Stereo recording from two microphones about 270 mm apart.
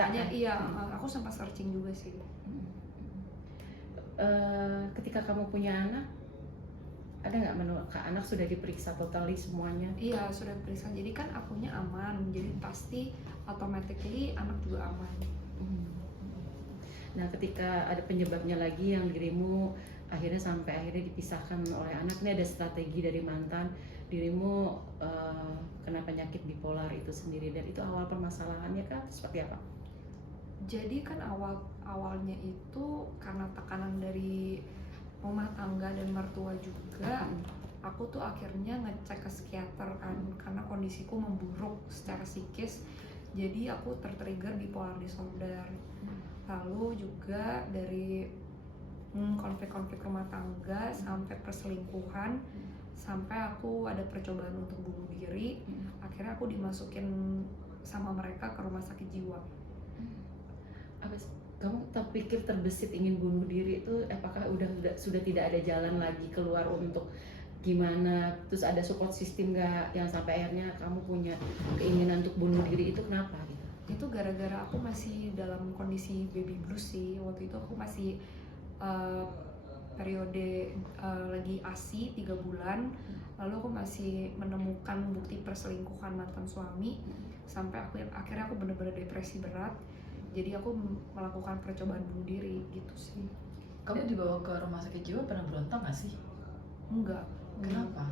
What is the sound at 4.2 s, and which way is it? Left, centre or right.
Speech, right.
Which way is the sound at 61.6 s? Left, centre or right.
Right.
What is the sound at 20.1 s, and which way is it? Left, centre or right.
Speech, right.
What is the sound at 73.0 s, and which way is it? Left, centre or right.
Speech, right.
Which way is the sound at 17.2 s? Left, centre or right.
Right.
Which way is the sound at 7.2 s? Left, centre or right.
Right.